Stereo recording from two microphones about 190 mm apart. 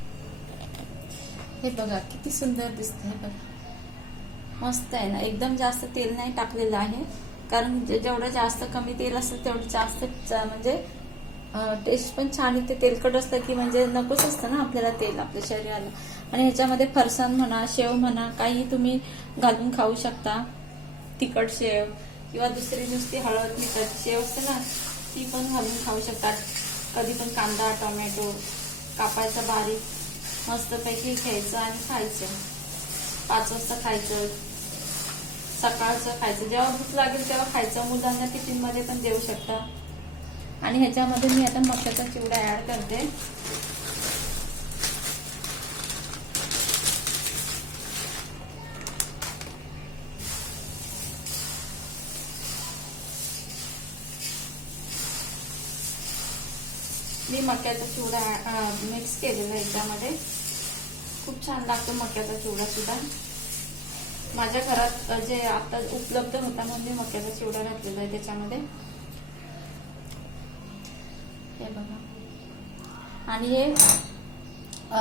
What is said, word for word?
हे बघा किती सुंदर दिसतंय बघा, मस्त आहे ना. एकदम जास्त तेल नाही टाकलेलं आहे, कारण जेवढं जास्त कमी तेल असेल तेवढं जास्त म्हणजे टेस्ट पण छान येते. तेलकट असलं की म्हणजे नकोच असतं ना आपल्याला तेल आपल्या शरीराला. आणि ह्याच्यामध्ये फरसाण म्हणा, शेव म्हणा, काही तुम्ही घालून खाऊ शकता. तिखट शेव किंवा दुसरी नुसती हळद मिठाची शेव असते ना, ती पण घालून खाऊ शकतात. कधी पण कांदा टोमॅटो कापायचा बारीक, मस्तपैकी घ्यायचं आणि खायचं. पाच वाजता खायचं, सकाळचं खायचं, जेव्हा भूक लागेल तेव्हा खायचं. मुलांना टिफिन मध्ये पण देऊ शकता. आणि ह्याच्यामध्ये मी आता मक्याचा चिवडा ऍड करते. मी मक्याचा चिवडा मिक्स केलेला ह्याच्यामध्ये. खूप छान लागतो मक्याचा चिवडा सुद्धा. माझ्या घरात जे आता उपलब्ध होता म्हणून मी मक्याचा चिवडा घातलेला आहे त्याच्यामध्ये. हे बघा. आणि हे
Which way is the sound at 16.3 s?
20° right (ahead or behind).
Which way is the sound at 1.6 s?
20° right (ahead or behind).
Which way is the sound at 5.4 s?
20° right (ahead or behind).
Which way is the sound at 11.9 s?
20° right (ahead or behind).